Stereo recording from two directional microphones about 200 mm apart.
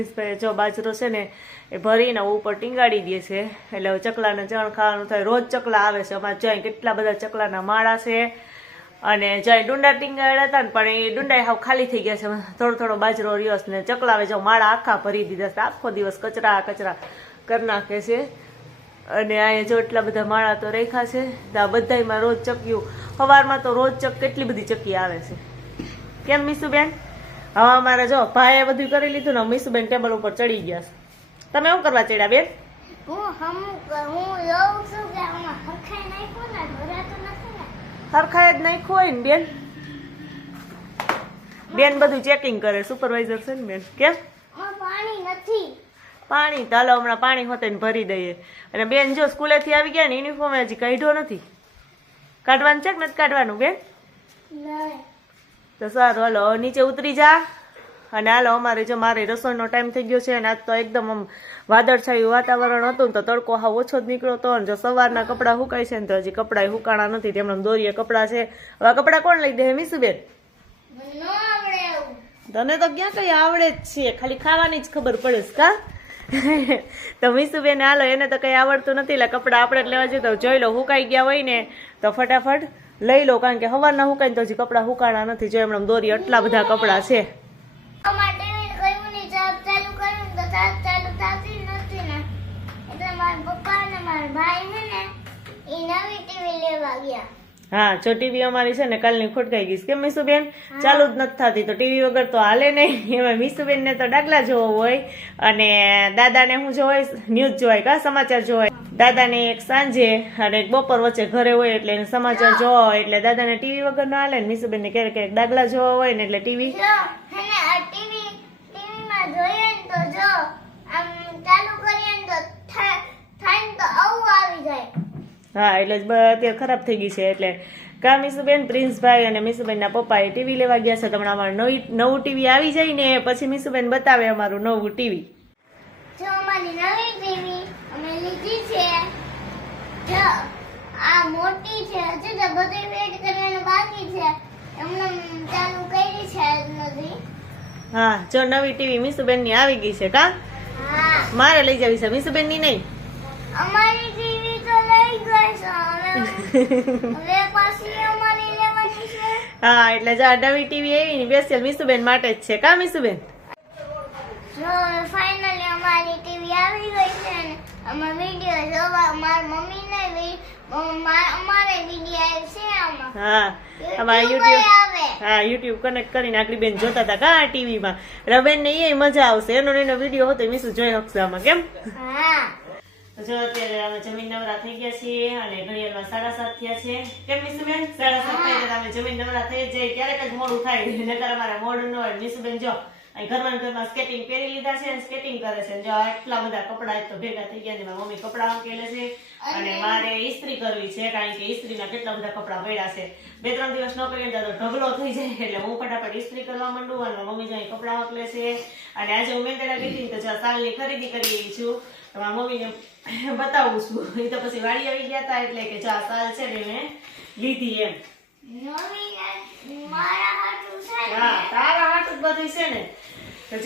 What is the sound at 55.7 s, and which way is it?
A woman's voice, centre (ahead or behind).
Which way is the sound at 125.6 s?
15° right (ahead or behind).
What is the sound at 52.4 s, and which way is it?
A woman's voice, 5° right (ahead or behind).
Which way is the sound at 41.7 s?
10° right (ahead or behind).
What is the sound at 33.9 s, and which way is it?
A child's voice, 5° left (ahead or behind).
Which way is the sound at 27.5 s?
15° right (ahead or behind).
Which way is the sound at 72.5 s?
30° right (ahead or behind).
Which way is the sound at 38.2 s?
20° right (ahead or behind).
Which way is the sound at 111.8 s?
10° right (ahead or behind).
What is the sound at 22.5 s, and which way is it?
A man's voice, 10° right (ahead or behind).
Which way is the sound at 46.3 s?
10° right (ahead or behind).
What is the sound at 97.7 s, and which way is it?
A woman's voice, 10° right (ahead or behind).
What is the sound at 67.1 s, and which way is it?
A woman's voice, 15° right (ahead or behind).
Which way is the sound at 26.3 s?
5° right (ahead or behind).